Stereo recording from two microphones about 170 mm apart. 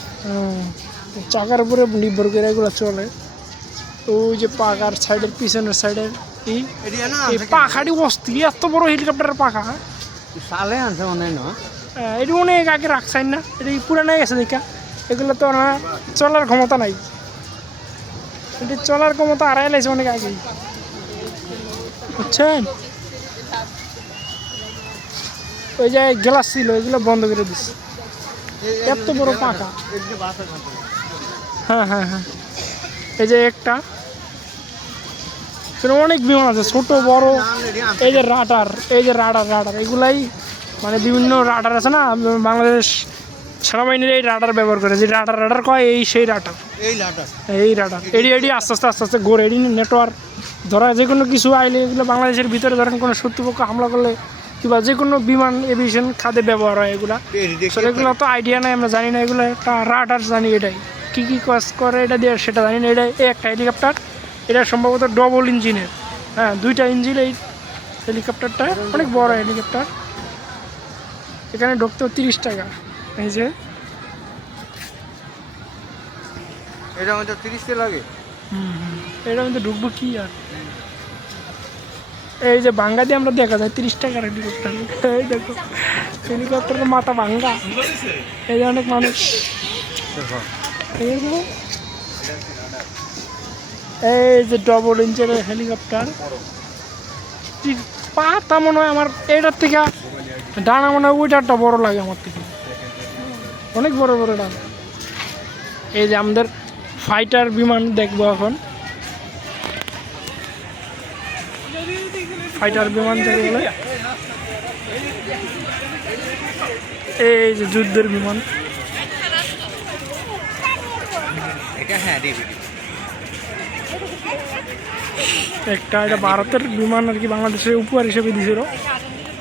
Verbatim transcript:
চাকার উপরে নির্ভর করে এগুলো চলে। ওই যে পাখার সাইডের পিছনের সাইডের এই পাখাটি অস্থির, এত বড় হেলিকপ্টারের পাখা সালে আনছে অনেক না, এটি অনেক আগে রাখছেন না, এটি পুরানো গেছে দেখা। এগুলো তো না চলার ক্ষমতা নাই, এটি চলার ক্ষমতা হারাই লাগছে অনেক আগেই, বুঝছেন। ওই যে গ্লাস ছিল এগুলো বন্ধ করে দিচ্ছে, এত বড় পাখা। হ্যাঁ হ্যাঁ হ্যাঁ এই যে একটা অনেক বিমান আছে, ছোট বড়। এই যে রাডার, এই যে রাডার রাডার এগুলাই মানে বিভিন্ন রাডার আছে না, বাংলাদেশ সেনাবাহিনীর এই রাডার ব্যবহার করে, যে রাডার রাডার কয় এই সেই রাডার, এই রাডার এই রাডার এডি এডি আস্তে আস্তে আস্তে আস্তে গড়ে এডি নেটওয়ার্ক ধরা যে কোনো কিছু আইলে এগুলো বাংলাদেশের ভিতরে ধরেন কোনো শত্রুপক্ষ হামলা করলে কিংবা যে কোনো বিমান এভিয়েশন খাতে ব্যবহার হয় এগুলা। এগুলো তো আইডিয়া নাই, আমরা জানি না, এগুলো একটা রাডার জানি, এটাই কী কী কাজ করে এটা দিয়ে সেটা জানি না। এটাই এই একটা হেলিকপ্টার, এটা সম্ভবত ডবল ইঞ্জিনের, হ্যাঁ দুইটা ইঞ্জিন এই হেলিকপ্টারটা, অনেক বড় হেলিকপ্টার। এখানে ঢুকতেও তিরিশ টাকা, এই যে এটা মধ্যে তিরিশ টাকা লাগে। হুম হুম এটার মধ্যে ঢুকবো কি আর, এই যে ভাঙ্গা দিয়ে আমরা দেখা যায় তিরিশ টাকার হেলিকপ্টার। এই দেখো হেলিকপ্টারের মাথা ভাঙ্গা, এই যে অনেক মানুষ। এই যে ডবল ইঞ্জিনের হেলিকপ্টার, পাতা মনে হয় আমার এইটার থেকে ডানা মনে হয় ওইটারটা বড় লাগে আমার থেকে, অনেক বড় বড় ডানা। এই যে আমাদের ফাইটার বিমান দেখবো এখন, ফাইটার বিমান যাকে বলে, এই যে যুদ্ধের বিমান। একটা এটা ভারতের বিমান আর কি, বাংলাদেশে উপহার হিসেবে দিয়েছিল।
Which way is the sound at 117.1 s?
20° left (ahead or behind).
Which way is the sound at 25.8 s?
25° left (ahead or behind).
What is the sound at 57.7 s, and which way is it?
Speech, centre (ahead or behind).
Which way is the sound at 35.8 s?
10° left (ahead or behind).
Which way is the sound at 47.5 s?
10° left (ahead or behind).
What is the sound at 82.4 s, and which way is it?
Speech, 25° left (ahead or behind).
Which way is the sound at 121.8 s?
50° left (ahead or behind).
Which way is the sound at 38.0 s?
35° left (ahead or behind).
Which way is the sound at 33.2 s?
15° left (ahead or behind).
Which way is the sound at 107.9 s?
5° left (ahead or behind).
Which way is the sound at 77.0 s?
20° left (ahead or behind).